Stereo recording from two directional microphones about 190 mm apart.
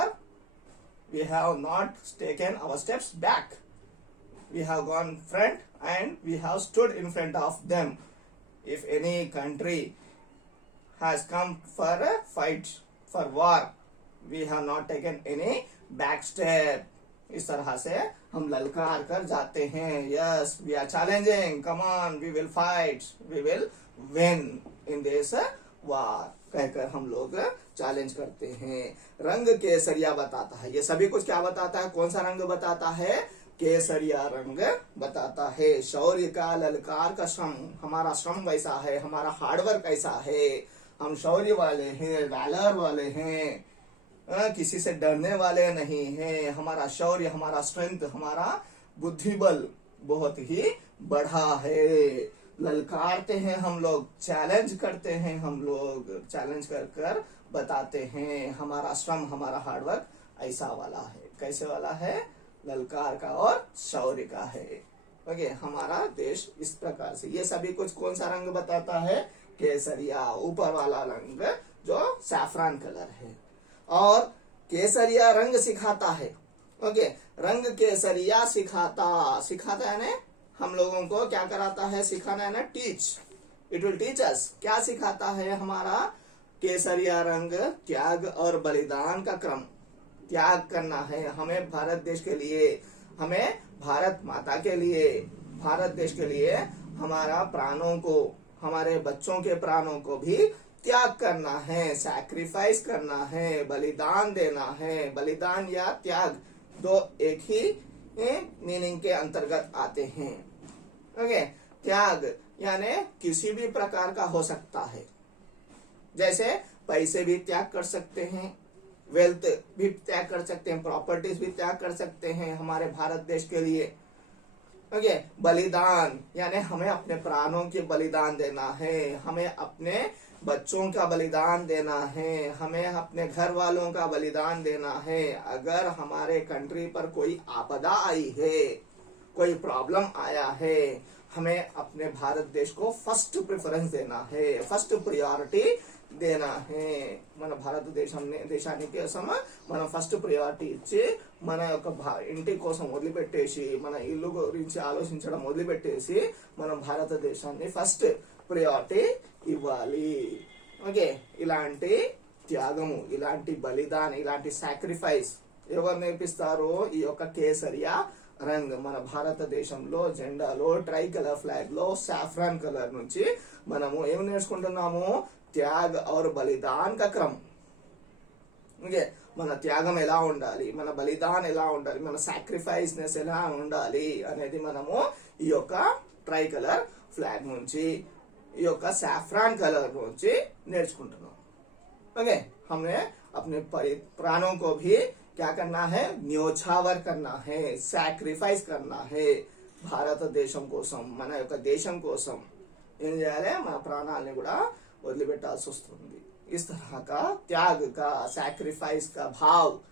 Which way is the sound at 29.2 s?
20° left (ahead or behind).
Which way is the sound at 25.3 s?
20° left (ahead or behind).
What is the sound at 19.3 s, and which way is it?
Speech, 15° left (ahead or behind).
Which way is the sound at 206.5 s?
15° left (ahead or behind).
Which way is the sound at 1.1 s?
15° left (ahead or behind).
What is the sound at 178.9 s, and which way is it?
Speech, 15° left (ahead or behind).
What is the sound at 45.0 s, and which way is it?
A man's voice, 15° left (ahead or behind).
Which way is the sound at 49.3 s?
20° left (ahead or behind).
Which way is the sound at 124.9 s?
20° left (ahead or behind).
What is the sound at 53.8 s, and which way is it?
Speech, 15° left (ahead or behind).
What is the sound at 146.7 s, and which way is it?
Speech, 15° left (ahead or behind).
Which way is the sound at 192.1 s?
10° left (ahead or behind).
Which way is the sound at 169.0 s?
15° left (ahead or behind).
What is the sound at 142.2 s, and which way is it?
Speech, 15° left (ahead or behind).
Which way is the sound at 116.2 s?
20° left (ahead or behind).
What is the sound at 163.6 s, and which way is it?
Speech, 15° left (ahead or behind).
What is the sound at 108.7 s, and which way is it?
Speech, 15° left (ahead or behind).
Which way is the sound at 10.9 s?
20° left (ahead or behind).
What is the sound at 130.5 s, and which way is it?
Speech, 20° left (ahead or behind).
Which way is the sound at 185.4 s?
15° left (ahead or behind).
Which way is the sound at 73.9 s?
20° left (ahead or behind).